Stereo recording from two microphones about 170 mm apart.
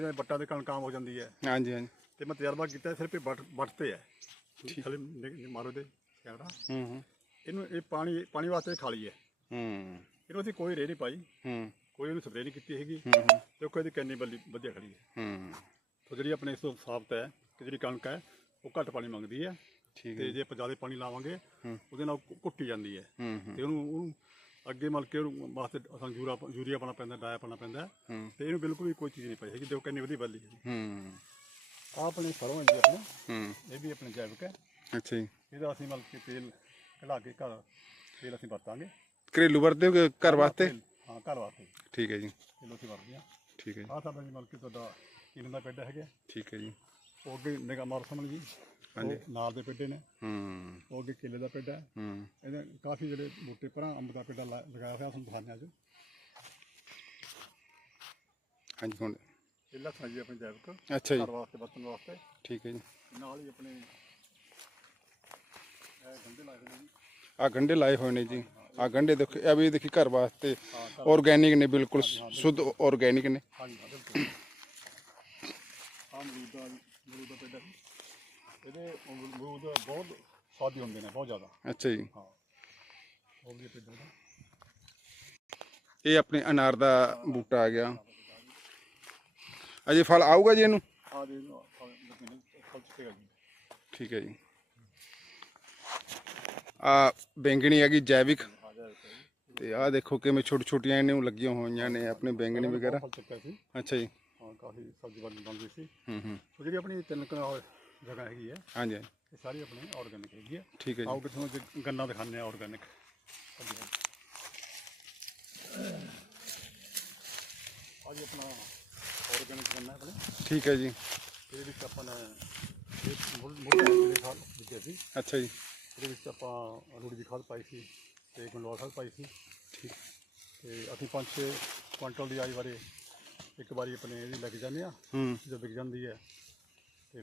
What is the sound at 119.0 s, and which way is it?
Snake, 10° right (ahead or behind).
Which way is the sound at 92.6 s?
15° right (ahead or behind).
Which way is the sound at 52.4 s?
75° right (ahead or behind).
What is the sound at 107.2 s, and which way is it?
Speech, 5° right (ahead or behind).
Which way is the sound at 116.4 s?
70° right (ahead or behind).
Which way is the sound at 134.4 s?
5° right (ahead or behind).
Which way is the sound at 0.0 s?
5° right (ahead or behind).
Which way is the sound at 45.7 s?
5° right (ahead or behind).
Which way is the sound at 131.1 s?
25° right (ahead or behind).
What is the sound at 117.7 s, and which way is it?
Snake, 75° right (ahead or behind).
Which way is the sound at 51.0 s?
60° right (ahead or behind).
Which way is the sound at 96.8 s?
Centre (ahead or behind).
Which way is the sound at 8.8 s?
5° left (ahead or behind).